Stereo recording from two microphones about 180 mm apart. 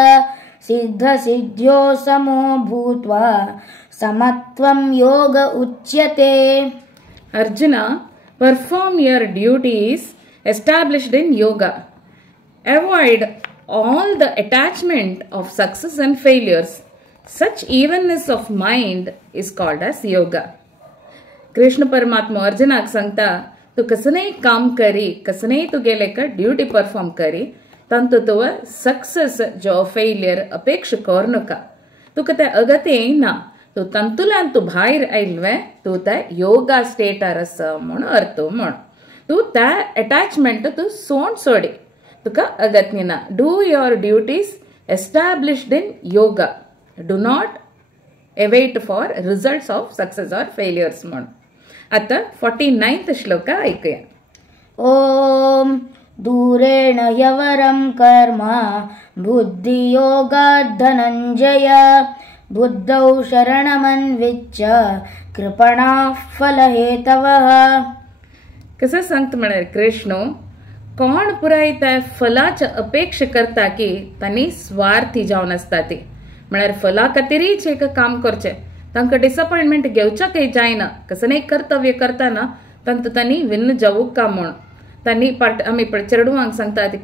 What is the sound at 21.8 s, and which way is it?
A woman's voice, 15° right (ahead or behind).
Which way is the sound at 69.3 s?
15° right (ahead or behind).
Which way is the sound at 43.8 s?
20° right (ahead or behind).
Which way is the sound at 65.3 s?
15° left (ahead or behind).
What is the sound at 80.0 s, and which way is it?
A woman's voice, 50° left (ahead or behind).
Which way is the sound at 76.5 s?
15° right (ahead or behind).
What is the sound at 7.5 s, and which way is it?
A woman's voice, 15° right (ahead or behind).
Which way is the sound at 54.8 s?
15° left (ahead or behind).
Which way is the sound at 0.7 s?
15° left (ahead or behind).